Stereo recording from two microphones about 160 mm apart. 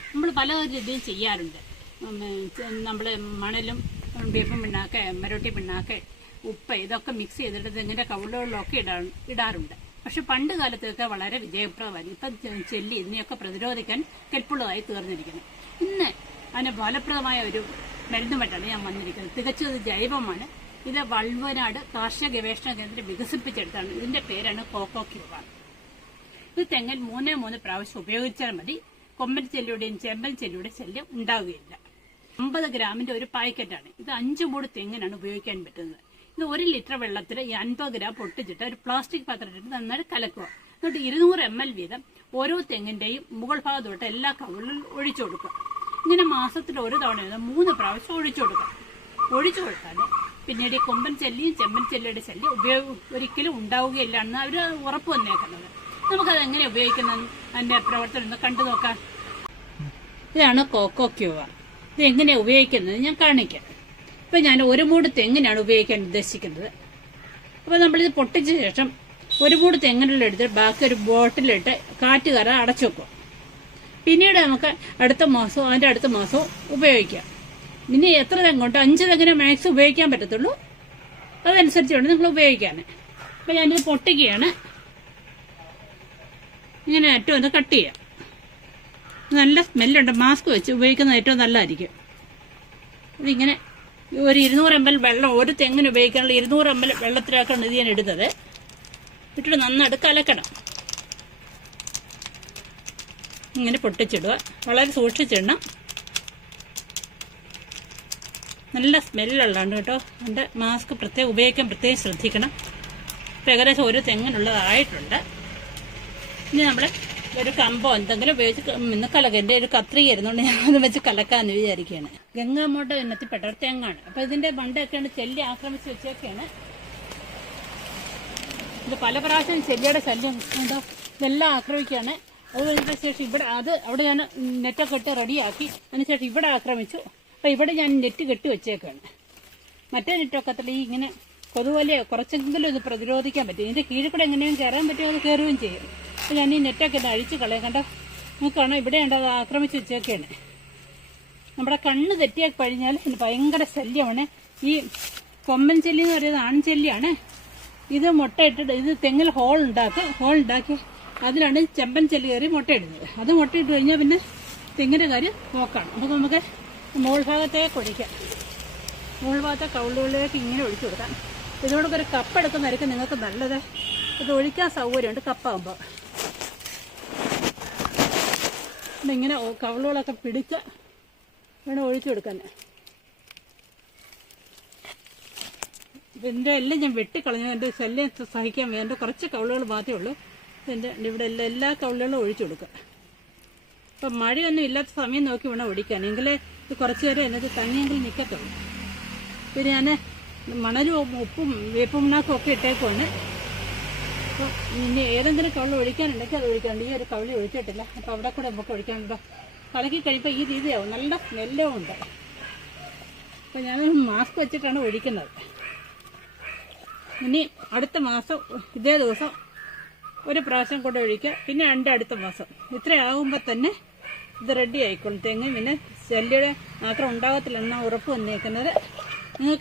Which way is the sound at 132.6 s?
35° right (ahead or behind).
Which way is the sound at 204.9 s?
35° right (ahead or behind).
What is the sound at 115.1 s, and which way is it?
Speech, 45° right (ahead or behind).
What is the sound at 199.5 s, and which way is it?
Speech, 20° right (ahead or behind).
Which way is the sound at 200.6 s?
30° right (ahead or behind).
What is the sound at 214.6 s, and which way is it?
A woman's voice, 45° right (ahead or behind).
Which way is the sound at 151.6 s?
40° right (ahead or behind).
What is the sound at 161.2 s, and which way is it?
A woman's voice, 65° right (ahead or behind).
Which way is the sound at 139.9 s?
45° right (ahead or behind).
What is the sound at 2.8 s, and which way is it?
A man's voice, 35° left (ahead or behind).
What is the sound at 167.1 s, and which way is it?
Speech, 35° right (ahead or behind).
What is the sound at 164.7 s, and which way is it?
A woman's voice, 65° right (ahead or behind).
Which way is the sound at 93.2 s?
90° right.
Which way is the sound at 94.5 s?
50° right (ahead or behind).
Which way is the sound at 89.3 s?
75° right (ahead or behind).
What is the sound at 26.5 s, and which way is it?
Speech, 15° left (ahead or behind).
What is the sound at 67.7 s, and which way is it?
Speech, 80° right.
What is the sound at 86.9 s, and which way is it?
A woman's voice, 90° right.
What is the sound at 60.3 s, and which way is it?
Speech, 90° right.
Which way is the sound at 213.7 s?
60° right (ahead or behind).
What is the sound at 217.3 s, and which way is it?
A woman's voice, 35° right (ahead or behind).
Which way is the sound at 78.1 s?
85° right.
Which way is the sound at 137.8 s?
50° right (ahead or behind).